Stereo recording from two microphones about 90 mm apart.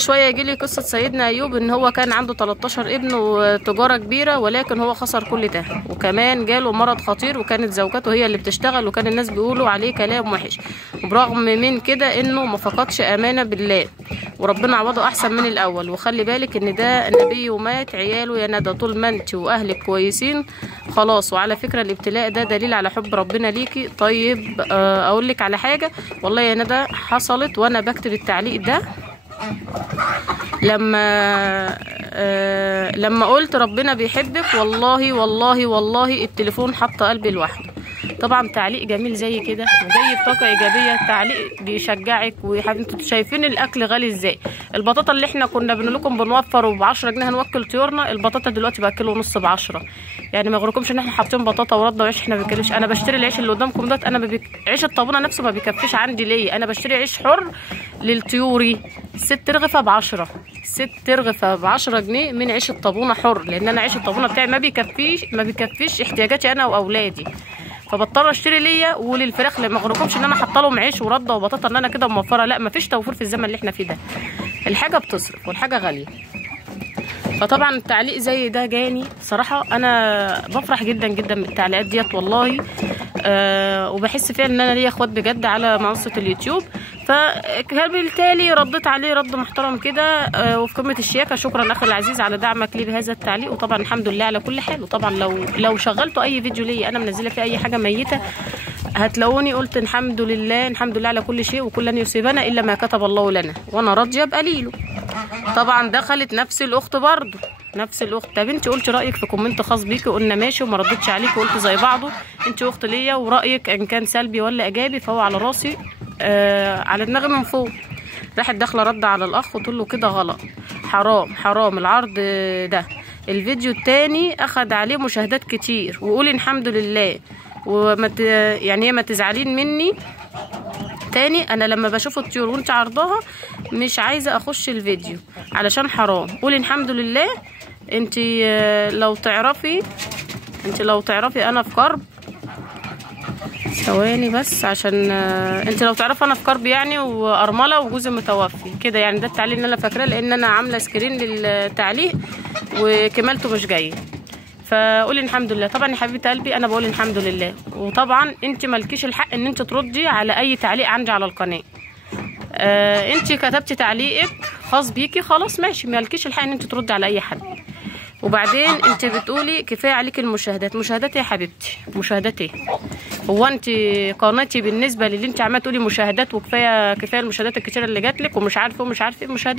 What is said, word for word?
شويه يجي لي قصه سيدنا ايوب ان هو كان عنده تلتاشر ابن وتجاره كبيره، ولكن هو خسر كل ده، وكمان جاله مرض خطير، وكانت زوجته هي اللي بتشتغل، وكان الناس بيقولوا عليه كلام وحش، وبرغم من كده انه ما فقدش امانه بالله، وربنا عوضه احسن من الاول. وخلي بالك ان ده النبي ومات عياله يا ندى، طول ما انت واهلك كويسين خلاص. وعلى فكره الابتلاء ده دليل على حب ربنا ليكي. طيب اقول لك على حاجه والله يا ندى حصلت وانا بكتب التعليق ده، لما آه لما قلت ربنا بيحبك، والله والله والله التليفون حط قلبي لوحده. طبعا تعليق جميل زي كده وجاي بطاقه ايجابيه، تعليق بيشجعك. وانتوا شايفين الاكل غالي ازاي. البطاطا اللي احنا كنا بنقول لكم بنوفر وب عشرة جنيه هنوكل طيورنا، البطاطا دلوقتي بقى كيلو ونص ب عشرة. يعني ما يغركمش ان احنا حاطين بطاطا ورده وعيش، احنا ما بنكلش. انا بشتري العيش اللي قدامكم دوت، انا بك... عيش الطابونه نفسه ما بيكفيش عندي ليه، انا بشتري عيش حر للطيوري، ست رغفه ب عشرة، ست رغفه ب عشرة جنيه من عيش الطابونه حر، لان انا عيش الطابونه بتاعي ما بيكفيش ما بيكفيش احتياجاتي انا واولادي، فبضطر اشتري ليا وللفراخ. ما اغركمش ان انا حاطه لهم عيش ورده وبطاطا ان انا كده موفره، لا مفيش توفير في الزمن اللي احنا فيه ده، الحاجه بتصرف والحاجه غاليه. فطبعا التعليق زي ده جاني صراحه، انا بفرح جدا جدا من التعليقات ديت والله، أه وبحس فيها ان انا ليا اخوات بجد على منصه اليوتيوب. فبالتالي رديت عليه رد محترم كده أه وفي قمه الشياكه. شكرا اخي العزيز على دعمك لي بهذا التعليق، وطبعا الحمد لله على كل حال. وطبعا لو لو شغلتوا اي فيديو ليا انا منزله فيه اي حاجه ميته هتلاقوني قلت الحمد لله الحمد لله على كل شيء، وكل لن يصيبنا الا ما كتب الله لنا، وانا راضيه بقليله. طبعا دخلت نفس الاخت برضو نفس الاخت، طب انت قلت رايك في كومنت خاص بيكي، قلنا ماشي وما ردتش عليكي وقلت زي بعضه، انت اخت ليا ورايك ان كان سلبي ولا ايجابي فهو على راسي آه على دماغي من فوق. راحت داخله رد على الاخ وتقول له كده غلط، حرام حرام العرض ده. الفيديو التاني اخد عليه مشاهدات كتير، وقولي الحمد لله، وما يعني هي ما تزعلين مني تاني. انا لما بشوف الطيور وانت عرضها مش عايزه اخش الفيديو علشان حرام. قولي الحمد لله. انت لو تعرفي انت لو تعرفي انا في كرب، ثواني بس عشان انت لو تعرفي انا في كرب يعني، وارمله وجوزي متوفي كده يعني. ده التعليق اللي انا فاكراه، لان انا عامله سكرين للتعليق وكمالته مش جايه. فقولي الحمد لله. طبعا يا حبيبه قلبي انا بقول الحمد لله، وطبعا انت مالكيش الحق ان انت تردي على اي تعليق عندي على القناه. آه انت كتبتي تعليقك خاص بيكي خلاص ماشي، مالكيش الحق ان انت تردي على اي حد. وبعدين انت بتقولي كفايه عليكي المشاهدات. مشاهدات يا حبيبتي مشاهدات ايه؟ هو انت قناتي بالنسبه للي انت عماله تقولي مشاهدات وكفايه كفايه المشاهدات الكتيره اللي جات لك ومش عارفه ومش عارفه ايه مشاهدات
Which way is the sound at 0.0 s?
45° left (ahead or behind).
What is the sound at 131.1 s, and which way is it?
Speech, 30° left (ahead or behind).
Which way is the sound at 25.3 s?
30° left (ahead or behind).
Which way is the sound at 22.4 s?
40° left (ahead or behind).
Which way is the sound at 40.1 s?
15° left (ahead or behind).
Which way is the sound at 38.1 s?
30° left (ahead or behind).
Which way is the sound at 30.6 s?
40° left (ahead or behind).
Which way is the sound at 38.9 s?
10° left (ahead or behind).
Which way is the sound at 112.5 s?
15° left (ahead or behind).